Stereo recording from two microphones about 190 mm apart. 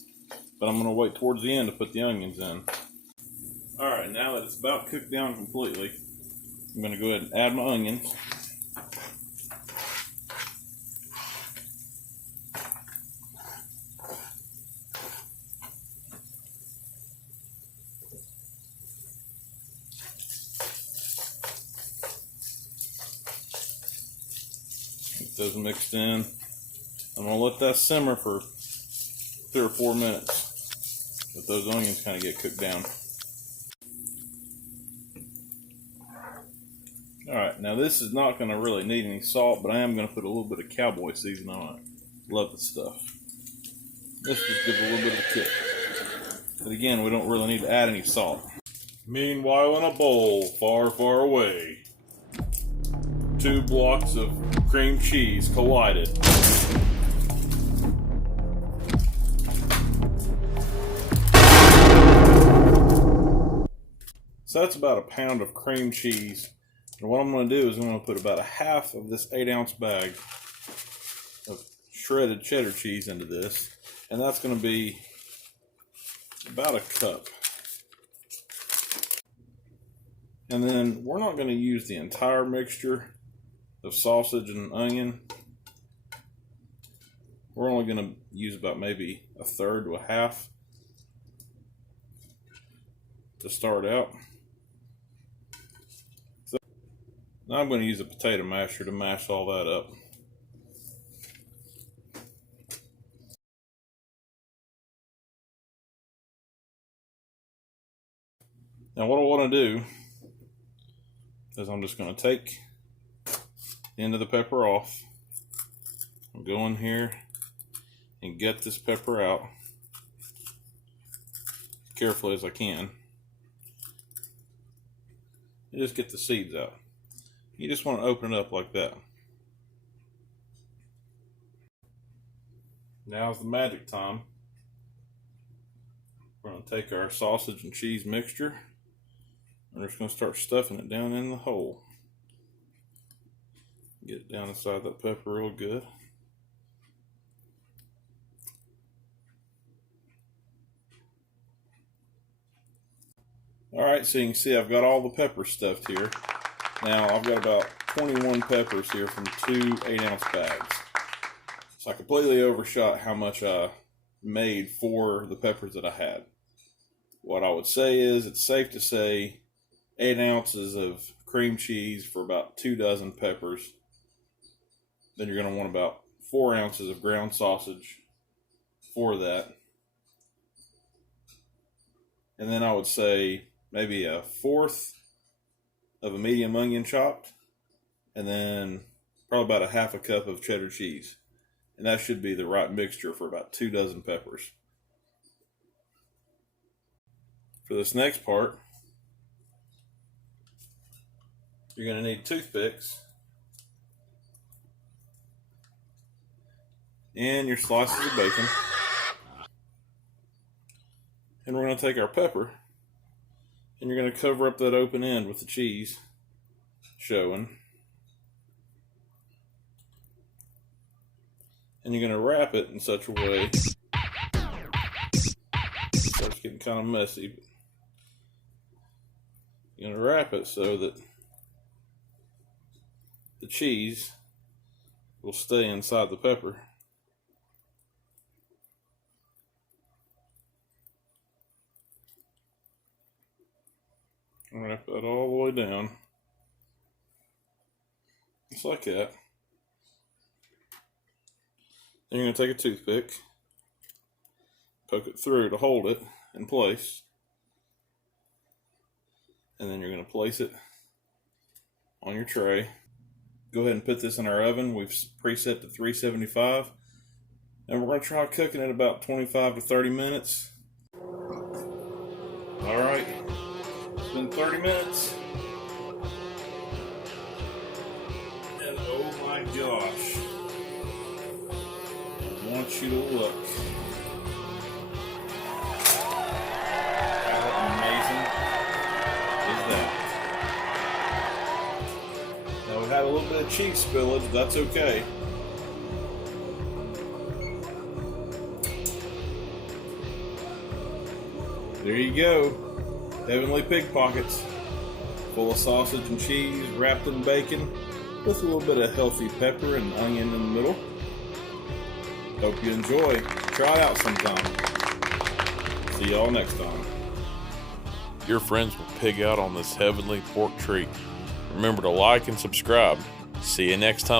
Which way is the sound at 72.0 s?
55° left (ahead or behind).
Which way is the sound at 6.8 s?
40° left (ahead or behind).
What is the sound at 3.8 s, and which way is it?
Speech, 45° left (ahead or behind).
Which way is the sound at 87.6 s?
45° left (ahead or behind).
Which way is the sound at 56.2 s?
Centre (ahead or behind).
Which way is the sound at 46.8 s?
55° left (ahead or behind).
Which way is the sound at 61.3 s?
Centre (ahead or behind).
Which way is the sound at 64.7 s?
55° left (ahead or behind).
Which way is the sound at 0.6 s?
40° left (ahead or behind).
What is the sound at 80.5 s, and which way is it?
Speech, 50° left (ahead or behind).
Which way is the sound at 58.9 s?
Centre (ahead or behind).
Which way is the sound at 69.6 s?
45° left (ahead or behind).